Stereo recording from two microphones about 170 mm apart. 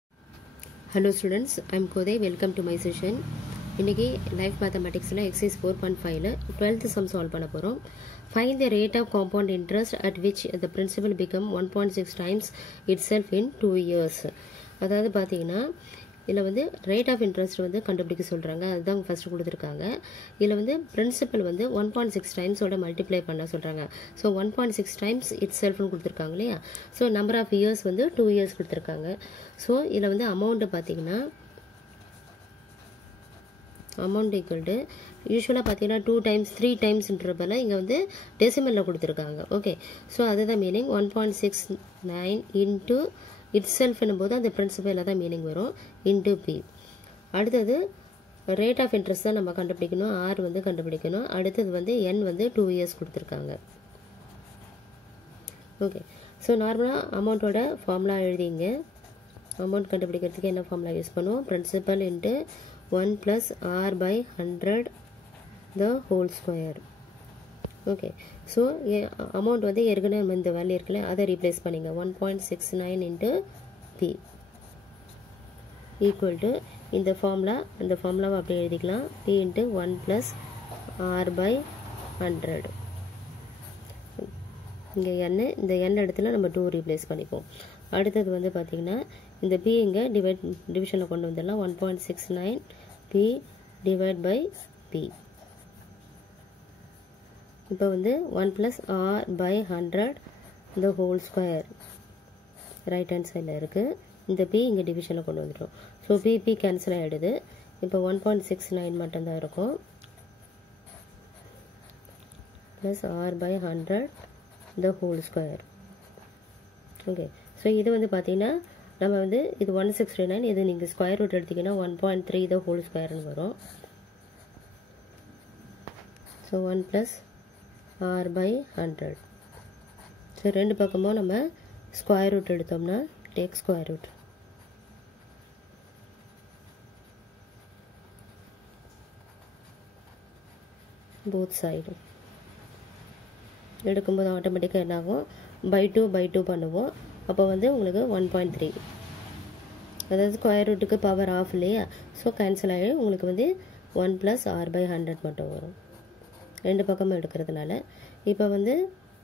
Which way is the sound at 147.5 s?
35° left (ahead or behind).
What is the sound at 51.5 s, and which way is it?
A woman's voice, 40° left (ahead or behind).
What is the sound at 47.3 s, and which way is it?
A woman's voice, 45° left (ahead or behind).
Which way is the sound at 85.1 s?
85° left.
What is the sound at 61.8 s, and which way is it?
Speech, 60° left (ahead or behind).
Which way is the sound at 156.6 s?
90° left.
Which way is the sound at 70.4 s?
50° left (ahead or behind).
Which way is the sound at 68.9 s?
55° left (ahead or behind).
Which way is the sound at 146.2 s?
90° left.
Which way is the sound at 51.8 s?
65° left (ahead or behind).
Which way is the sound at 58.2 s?
60° left (ahead or behind).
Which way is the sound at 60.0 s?
60° left (ahead or behind).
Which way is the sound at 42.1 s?
60° left (ahead or behind).